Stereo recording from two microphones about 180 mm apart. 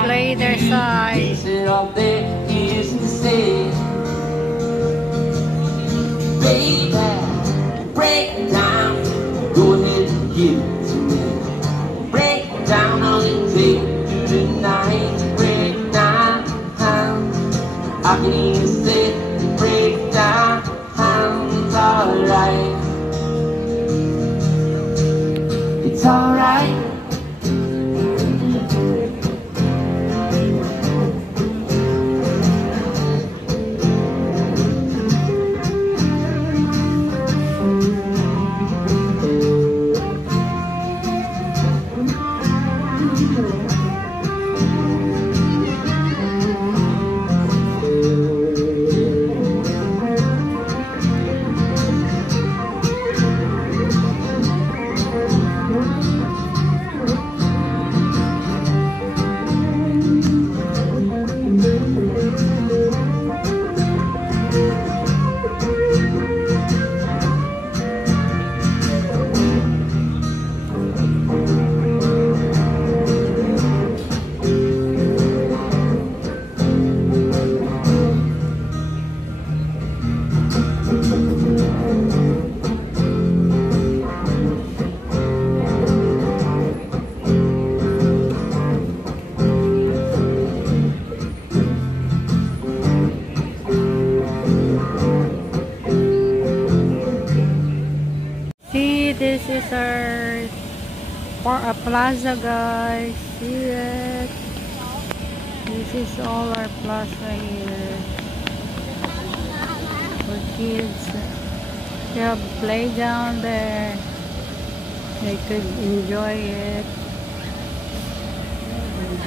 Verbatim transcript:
Play their side. Baby, break down. Go ahead and give it to me. Break down all it takes to tonight. Break down. I can even say break down. It's alright. It's alright. This is our for a plaza, guys. See it? This is all our plaza here for kids. They have playground there. They could enjoy it.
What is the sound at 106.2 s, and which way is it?
Speech, 5° right (ahead or behind).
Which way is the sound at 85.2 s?
15° right (ahead or behind).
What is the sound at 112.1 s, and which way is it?
Speech, 5° right (ahead or behind).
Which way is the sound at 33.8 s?
15° right (ahead or behind).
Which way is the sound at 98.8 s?
Centre (ahead or behind).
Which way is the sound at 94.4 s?
15° right (ahead or behind).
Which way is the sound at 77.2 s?
15° right (ahead or behind).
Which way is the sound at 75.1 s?
15° right (ahead or behind).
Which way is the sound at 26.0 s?
10° right (ahead or behind).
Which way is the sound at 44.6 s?
10° right (ahead or behind).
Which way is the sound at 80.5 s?
15° right (ahead or behind).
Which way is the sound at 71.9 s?
15° right (ahead or behind).